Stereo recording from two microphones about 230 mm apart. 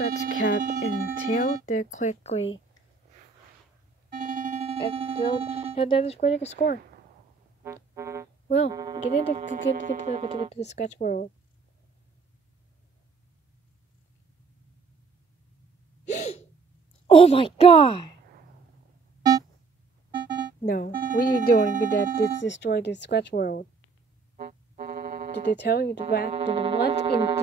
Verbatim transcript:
Let's cap until the quickly. And then it's going to score. Will, get into get, get, get, get, get to the sketch world. Oh my god! No, what are you doing with that? This destroyed the sketch world. Did they tell you to back to the what in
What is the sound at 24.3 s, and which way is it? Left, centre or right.
Music, right.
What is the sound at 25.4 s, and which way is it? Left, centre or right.
Speech, left.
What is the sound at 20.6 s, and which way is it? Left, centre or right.
Speech, left.